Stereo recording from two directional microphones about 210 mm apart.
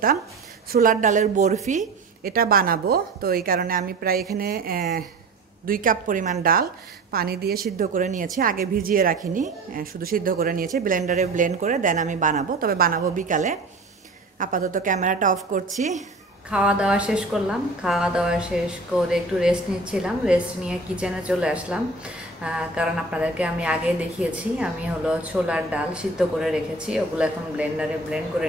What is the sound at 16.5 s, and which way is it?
Speech, 5° right (ahead or behind).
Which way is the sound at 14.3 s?
40° right (ahead or behind).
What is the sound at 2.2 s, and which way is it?
A woman's voice, 45° right (ahead or behind).